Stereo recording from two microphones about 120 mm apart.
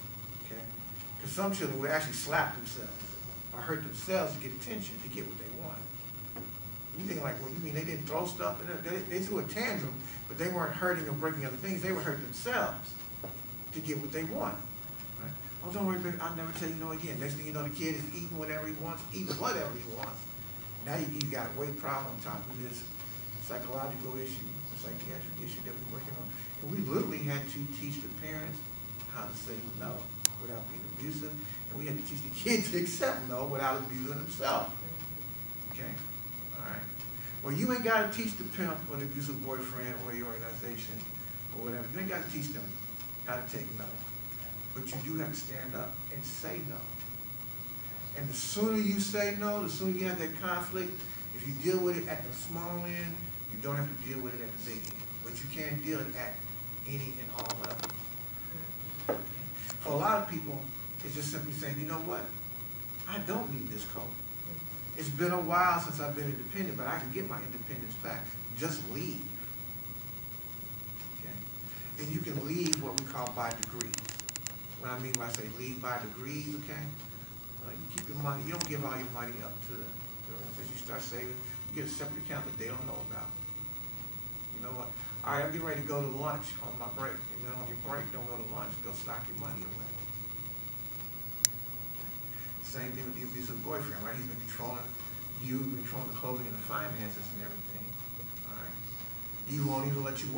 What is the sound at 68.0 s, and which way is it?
Speech, 5° left (ahead or behind).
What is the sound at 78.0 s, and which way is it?
Speech, centre (ahead or behind).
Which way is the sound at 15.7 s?
5° left (ahead or behind).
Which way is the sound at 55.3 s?
Centre (ahead or behind).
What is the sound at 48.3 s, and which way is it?
A man's voice, 5° left (ahead or behind).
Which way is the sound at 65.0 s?
Centre (ahead or behind).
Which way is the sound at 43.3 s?
Centre (ahead or behind).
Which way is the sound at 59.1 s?
15° left (ahead or behind).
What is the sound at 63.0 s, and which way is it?
Speech, centre (ahead or behind).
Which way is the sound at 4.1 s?
Centre (ahead or behind).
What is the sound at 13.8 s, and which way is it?
A man's voice, centre (ahead or behind).